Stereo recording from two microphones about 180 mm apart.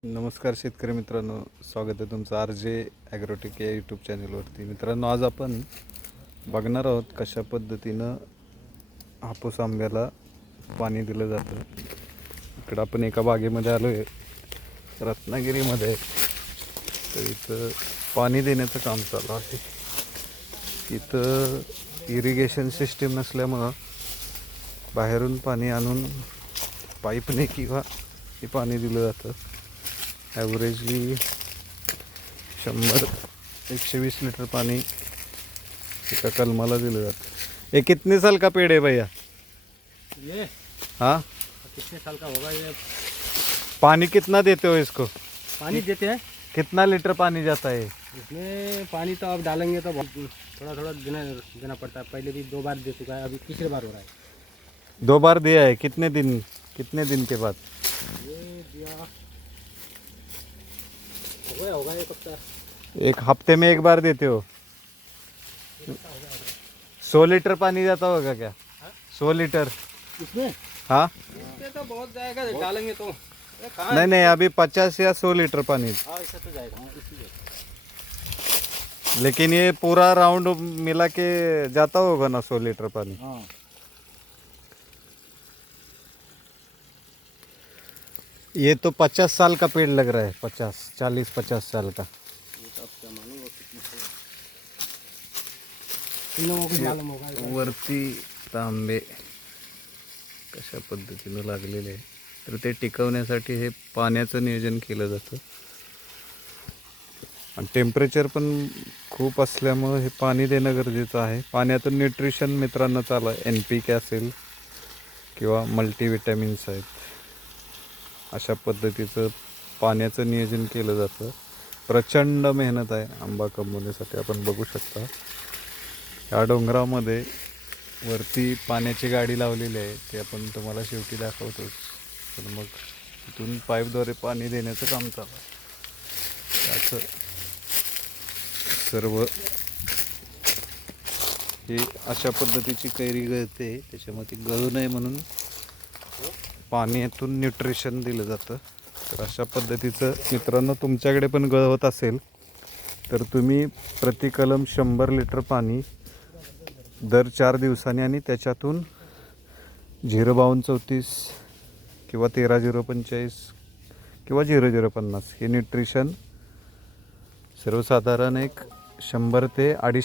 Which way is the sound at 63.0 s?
25° right (ahead or behind).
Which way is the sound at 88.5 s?
20° right (ahead or behind).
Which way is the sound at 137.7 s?
45° left (ahead or behind).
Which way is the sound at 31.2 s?
50° left (ahead or behind).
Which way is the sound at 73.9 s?
15° right (ahead or behind).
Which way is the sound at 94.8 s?
25° left (ahead or behind).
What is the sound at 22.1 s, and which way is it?
Speech, 15° right (ahead or behind).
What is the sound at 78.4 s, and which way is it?
Walk, 40° left (ahead or behind).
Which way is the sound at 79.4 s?
10° left (ahead or behind).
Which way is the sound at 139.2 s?
65° left (ahead or behind).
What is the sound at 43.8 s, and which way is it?
Speech, 10° right (ahead or behind).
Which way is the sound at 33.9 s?
20° right (ahead or behind).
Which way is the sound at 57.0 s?
25° left (ahead or behind).